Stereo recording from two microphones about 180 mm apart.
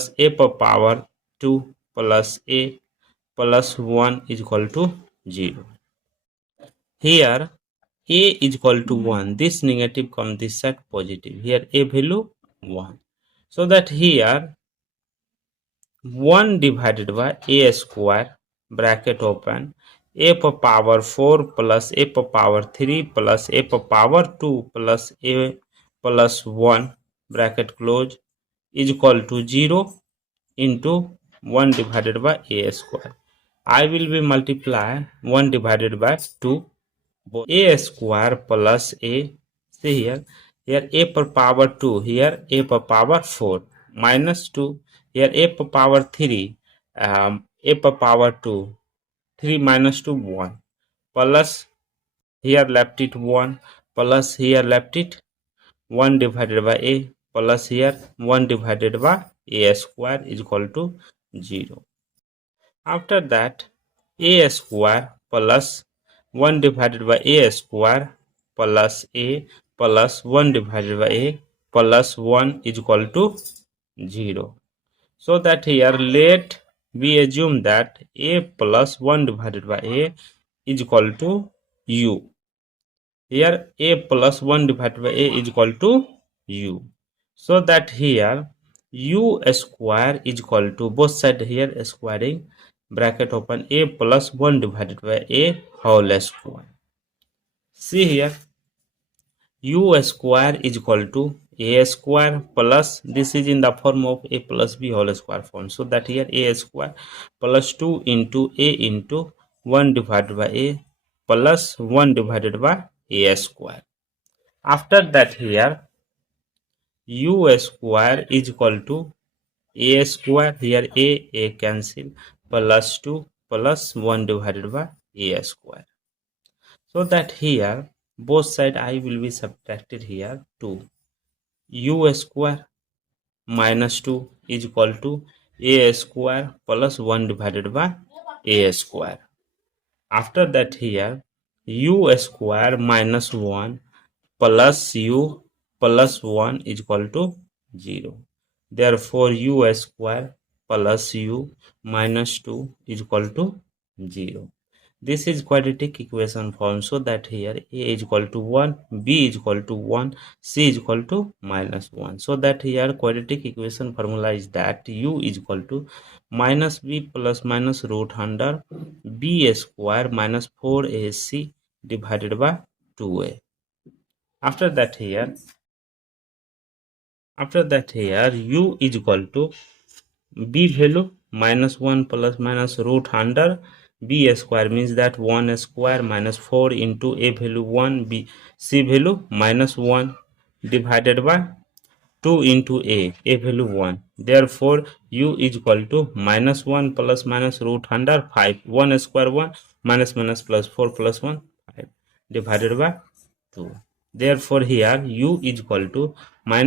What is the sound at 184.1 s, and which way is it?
Speech, 55° right (ahead or behind).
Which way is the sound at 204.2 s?
50° right (ahead or behind).